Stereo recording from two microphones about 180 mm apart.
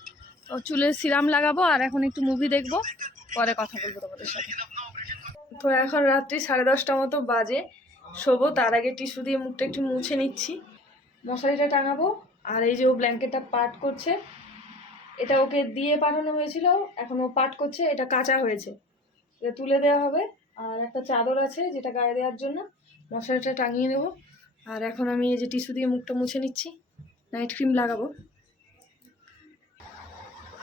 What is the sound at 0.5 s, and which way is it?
A woman's voice, 10° left (ahead or behind).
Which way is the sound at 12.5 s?
45° left (ahead or behind).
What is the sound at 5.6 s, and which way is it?
A woman's voice, 10° left (ahead or behind).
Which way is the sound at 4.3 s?
45° right (ahead or behind).